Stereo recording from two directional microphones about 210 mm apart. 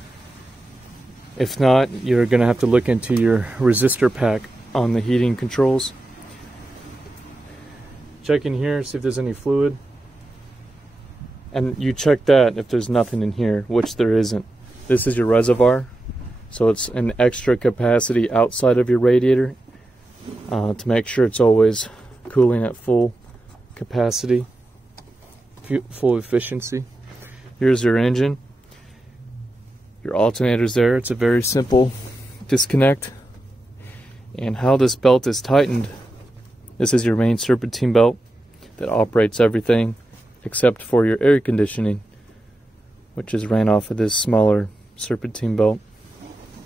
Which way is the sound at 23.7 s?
Centre (ahead or behind).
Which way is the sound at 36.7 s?
5° left (ahead or behind).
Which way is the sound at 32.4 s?
5° left (ahead or behind).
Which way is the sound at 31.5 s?
20° left (ahead or behind).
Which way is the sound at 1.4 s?
Centre (ahead or behind).